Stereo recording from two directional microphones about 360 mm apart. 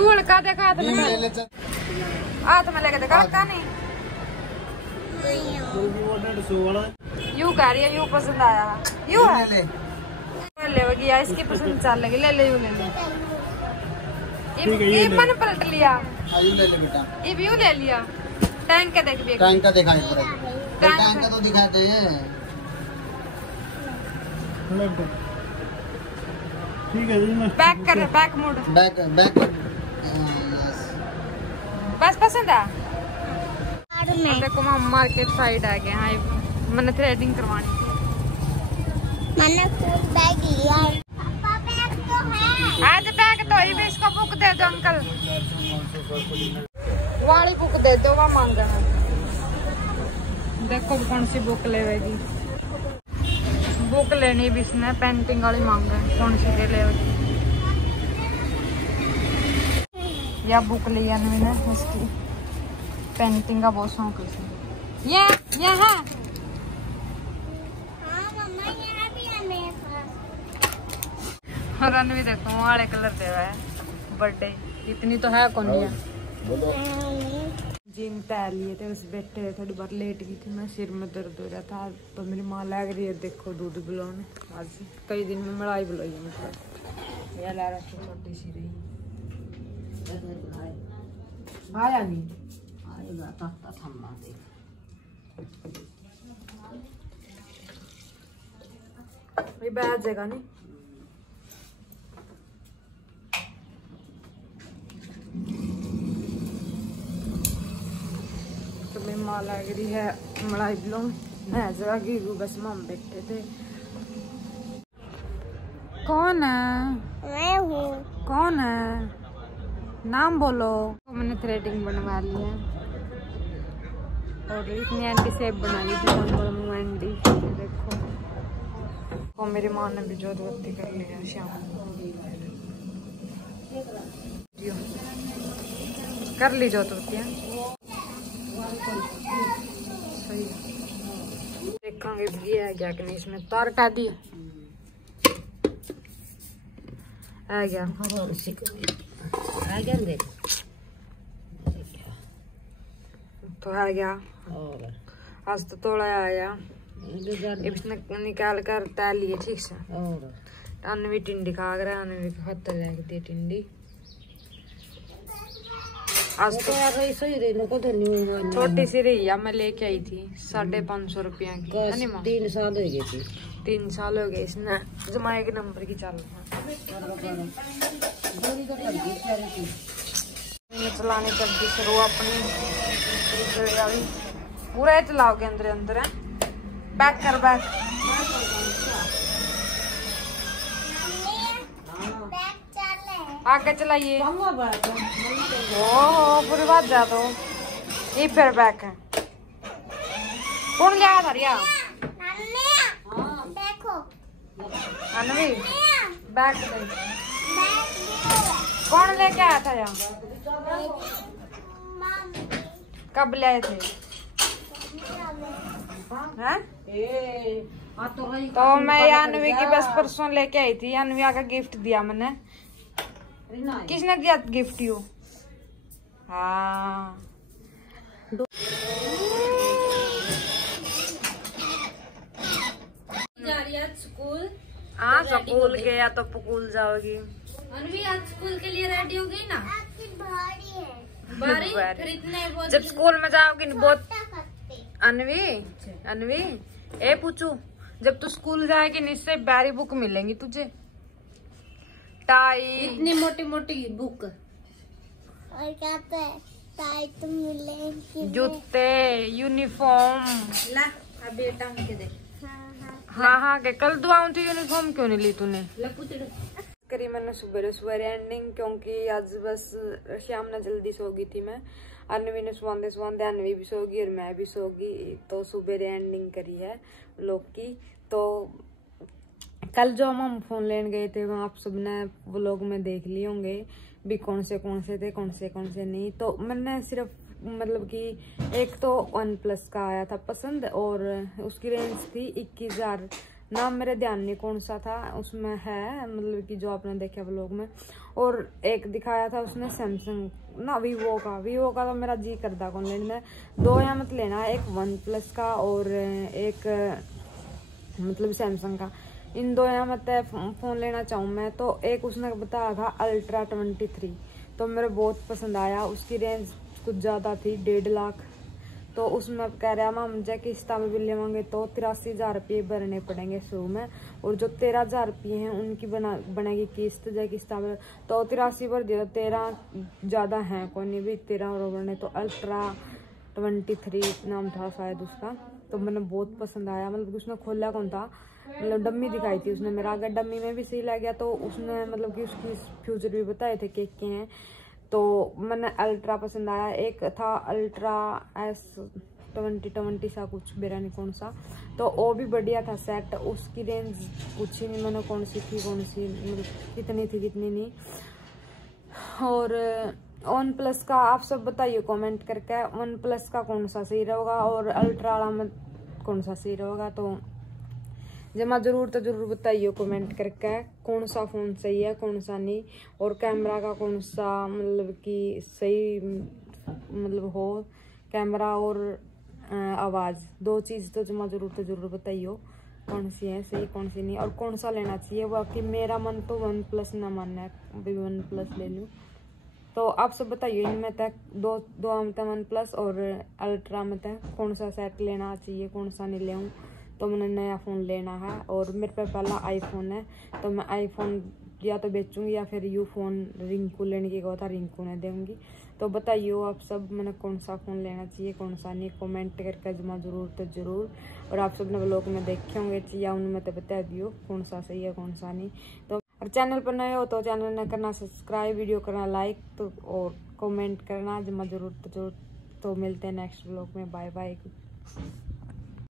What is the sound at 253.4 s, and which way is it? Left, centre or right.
Speech, centre.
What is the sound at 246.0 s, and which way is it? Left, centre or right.
A woman's voice, centre.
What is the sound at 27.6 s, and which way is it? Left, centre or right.
Speech, centre.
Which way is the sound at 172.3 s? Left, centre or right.
Right.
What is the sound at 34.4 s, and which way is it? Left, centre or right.
Speech, centre.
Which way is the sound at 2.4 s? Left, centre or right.
Centre.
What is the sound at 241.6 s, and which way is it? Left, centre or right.
Speech, centre.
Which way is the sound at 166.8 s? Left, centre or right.
Right.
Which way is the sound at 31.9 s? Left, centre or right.
Centre.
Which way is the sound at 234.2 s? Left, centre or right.
Right.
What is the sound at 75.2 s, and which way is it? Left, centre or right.
Speech, centre.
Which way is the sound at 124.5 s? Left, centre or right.
Centre.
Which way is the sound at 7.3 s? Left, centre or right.
Centre.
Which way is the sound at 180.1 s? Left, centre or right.
Centre.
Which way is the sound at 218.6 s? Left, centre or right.
Centre.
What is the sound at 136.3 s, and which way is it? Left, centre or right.
Speech, centre.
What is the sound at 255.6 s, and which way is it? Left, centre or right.
A woman's voice, centre.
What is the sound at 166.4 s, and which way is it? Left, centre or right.
A woman's voice, centre.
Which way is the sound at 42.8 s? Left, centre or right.
Centre.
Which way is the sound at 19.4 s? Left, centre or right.
Centre.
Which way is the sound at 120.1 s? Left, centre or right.
Centre.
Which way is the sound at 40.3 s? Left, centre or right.
Centre.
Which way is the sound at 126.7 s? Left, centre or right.
Centre.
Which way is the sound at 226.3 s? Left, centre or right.
Centre.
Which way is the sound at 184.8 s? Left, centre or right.
Centre.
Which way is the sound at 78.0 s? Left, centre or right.
Centre.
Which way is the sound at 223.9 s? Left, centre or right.
Centre.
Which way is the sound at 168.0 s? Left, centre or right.
Centre.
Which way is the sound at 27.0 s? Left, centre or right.
Centre.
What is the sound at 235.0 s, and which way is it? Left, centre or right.
Speech, centre.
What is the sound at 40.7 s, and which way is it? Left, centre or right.
Speech, centre.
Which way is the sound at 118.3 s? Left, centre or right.
Centre.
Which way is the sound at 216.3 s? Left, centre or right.
Centre.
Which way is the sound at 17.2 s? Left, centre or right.
Centre.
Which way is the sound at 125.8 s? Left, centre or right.
Centre.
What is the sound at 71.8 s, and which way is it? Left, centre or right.
A woman's voice, centre.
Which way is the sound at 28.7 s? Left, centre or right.
Centre.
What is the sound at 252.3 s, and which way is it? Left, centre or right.
A woman's voice, centre.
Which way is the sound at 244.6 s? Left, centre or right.
Centre.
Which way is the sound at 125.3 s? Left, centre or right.
Centre.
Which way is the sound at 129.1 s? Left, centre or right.
Centre.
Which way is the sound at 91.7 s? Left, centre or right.
Centre.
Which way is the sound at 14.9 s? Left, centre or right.
Centre.